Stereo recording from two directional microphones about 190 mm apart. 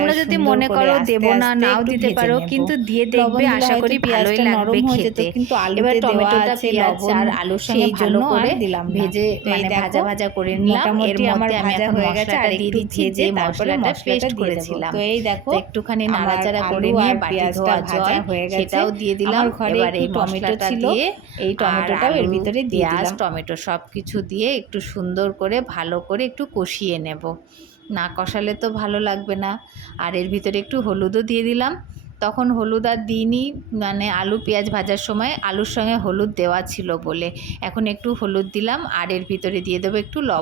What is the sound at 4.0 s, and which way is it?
Speech, 35° right (ahead or behind).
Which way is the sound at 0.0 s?
40° right (ahead or behind).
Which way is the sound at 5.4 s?
40° right (ahead or behind).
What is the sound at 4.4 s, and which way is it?
Speech, 50° right (ahead or behind).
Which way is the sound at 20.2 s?
35° right (ahead or behind).